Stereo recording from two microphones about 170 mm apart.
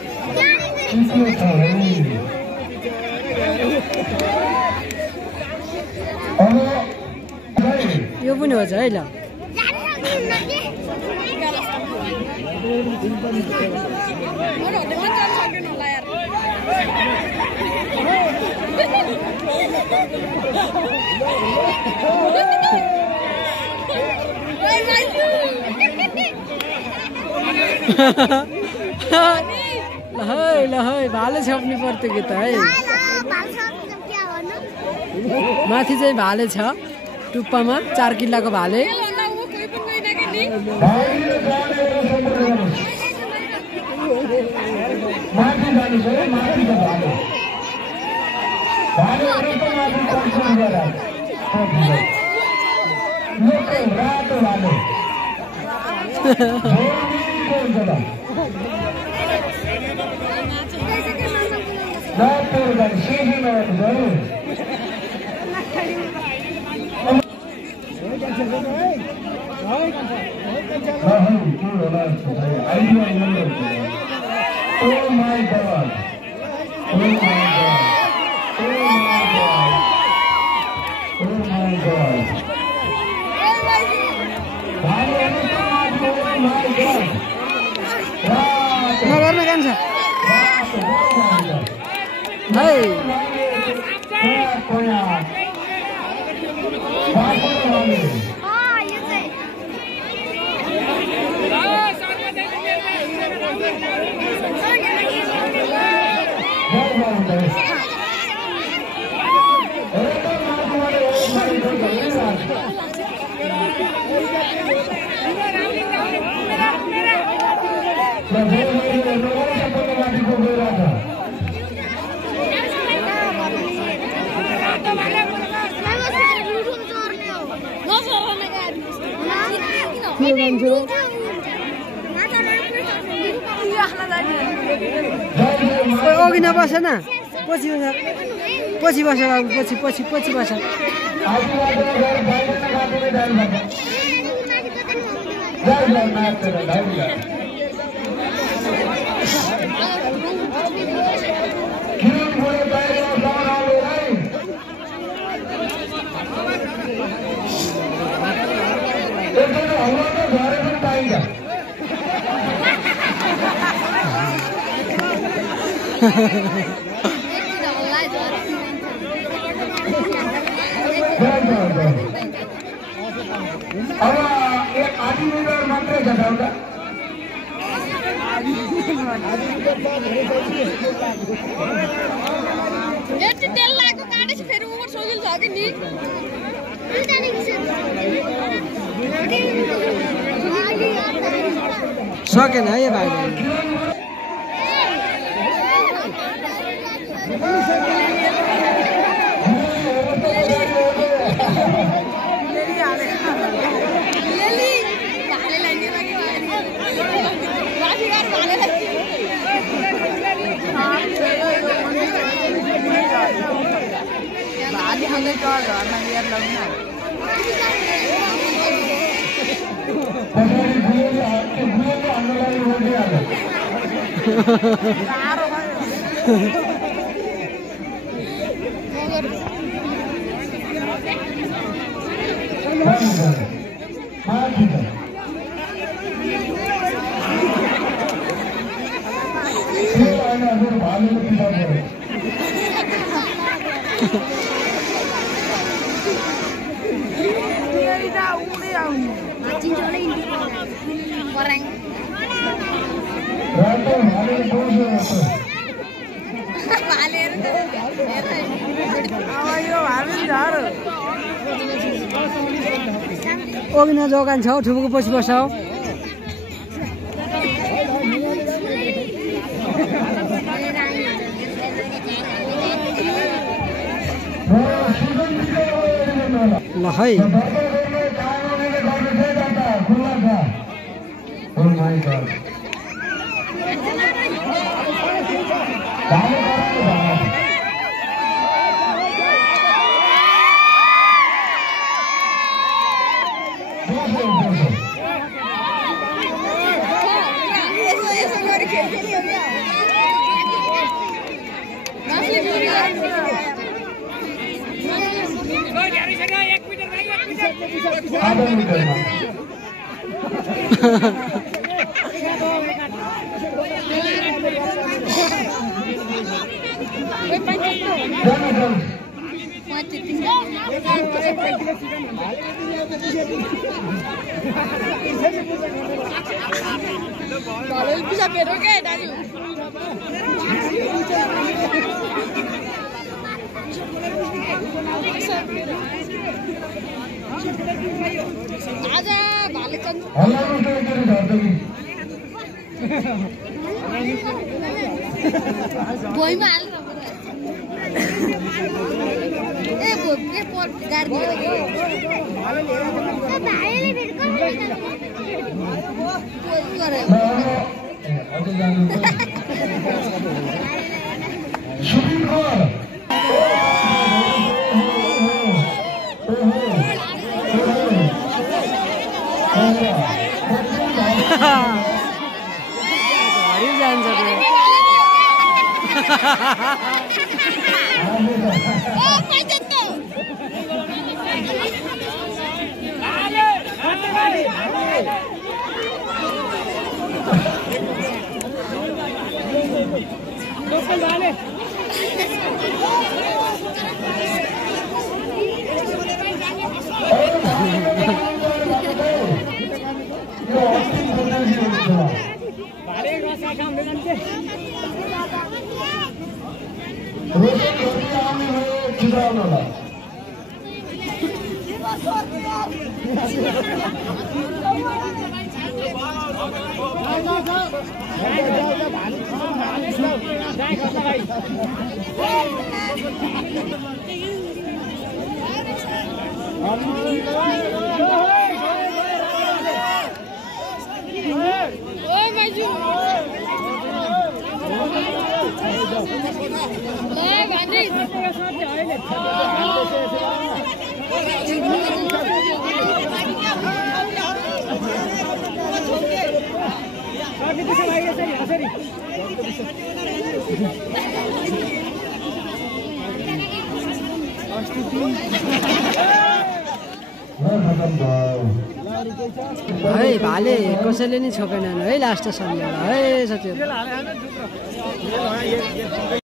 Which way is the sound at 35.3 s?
20° left (ahead or behind).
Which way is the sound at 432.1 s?
50° right (ahead or behind).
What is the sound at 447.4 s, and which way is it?
Chatter, 50° left (ahead or behind).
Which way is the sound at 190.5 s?
20° right (ahead or behind).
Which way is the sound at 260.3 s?
5° right (ahead or behind).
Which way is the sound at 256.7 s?
60° right (ahead or behind).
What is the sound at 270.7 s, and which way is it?
Chatter, 70° right (ahead or behind).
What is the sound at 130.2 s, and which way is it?
Children playing, 55° right (ahead or behind).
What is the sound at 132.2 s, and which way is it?
Chatter, 60° right (ahead or behind).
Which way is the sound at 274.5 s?
15° left (ahead or behind).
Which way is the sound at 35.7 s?
5° left (ahead or behind).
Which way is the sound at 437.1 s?
50° right (ahead or behind).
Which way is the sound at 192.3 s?
Centre (ahead or behind).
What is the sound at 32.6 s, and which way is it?
Children playing, 15° right (ahead or behind).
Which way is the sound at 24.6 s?
55° right (ahead or behind).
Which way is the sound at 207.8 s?
45° right (ahead or behind).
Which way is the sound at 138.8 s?
Centre (ahead or behind).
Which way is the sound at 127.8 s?
40° right (ahead or behind).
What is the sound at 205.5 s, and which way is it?
Chatter, 55° right (ahead or behind).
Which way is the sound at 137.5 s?
20° left (ahead or behind).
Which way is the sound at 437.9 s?
50° left (ahead or behind).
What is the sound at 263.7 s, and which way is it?
Speech, 20° right (ahead or behind).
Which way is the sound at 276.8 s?
5° right (ahead or behind).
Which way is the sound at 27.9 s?
Centre (ahead or behind).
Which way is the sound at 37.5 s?
5° left (ahead or behind).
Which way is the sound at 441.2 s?
60° right (ahead or behind).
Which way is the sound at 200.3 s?
55° right (ahead or behind).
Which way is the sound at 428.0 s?
45° left (ahead or behind).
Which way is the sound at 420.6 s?
45° left (ahead or behind).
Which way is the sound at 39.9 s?
50° right (ahead or behind).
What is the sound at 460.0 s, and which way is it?
Speech, 5° right (ahead or behind).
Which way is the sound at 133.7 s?
5° left (ahead or behind).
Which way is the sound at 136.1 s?
5° left (ahead or behind).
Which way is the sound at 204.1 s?
55° right (ahead or behind).